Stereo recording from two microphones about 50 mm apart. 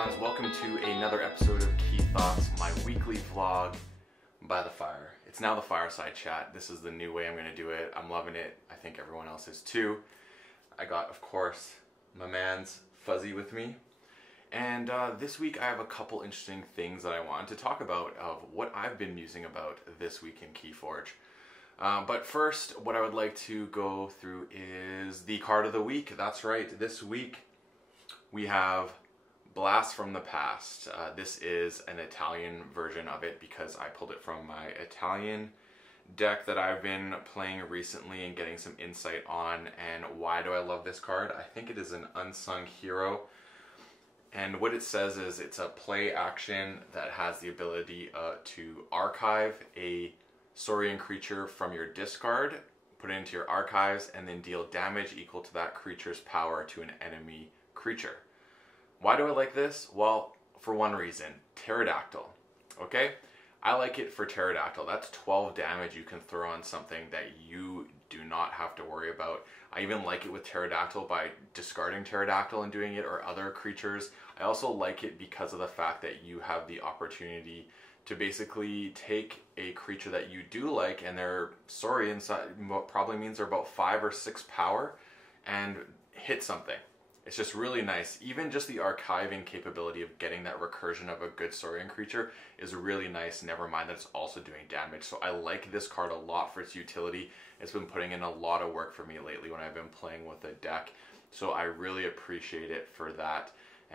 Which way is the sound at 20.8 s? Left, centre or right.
Centre.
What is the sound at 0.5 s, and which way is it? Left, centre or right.
Speech, centre.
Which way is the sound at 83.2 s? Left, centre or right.
Centre.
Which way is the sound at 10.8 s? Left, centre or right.
Centre.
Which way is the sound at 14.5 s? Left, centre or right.
Centre.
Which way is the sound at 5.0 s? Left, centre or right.
Centre.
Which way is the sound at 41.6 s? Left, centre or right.
Centre.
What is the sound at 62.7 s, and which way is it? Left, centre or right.
Speech, centre.